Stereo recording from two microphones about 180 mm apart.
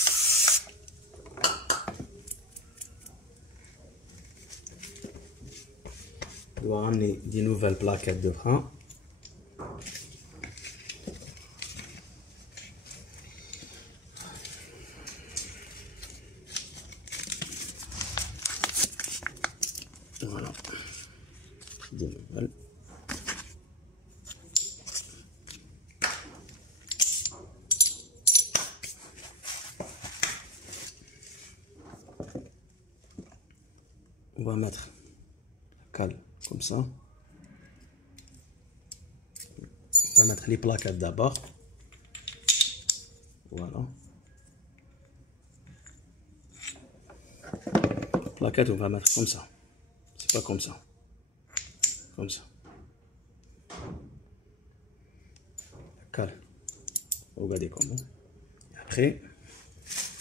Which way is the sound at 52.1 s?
30° left (ahead or behind).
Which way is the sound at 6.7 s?
50° left (ahead or behind).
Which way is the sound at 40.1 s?
60° left (ahead or behind).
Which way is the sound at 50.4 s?
30° left (ahead or behind).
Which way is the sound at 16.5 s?
75° left (ahead or behind).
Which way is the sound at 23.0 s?
10° left (ahead or behind).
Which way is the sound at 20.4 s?
5° left (ahead or behind).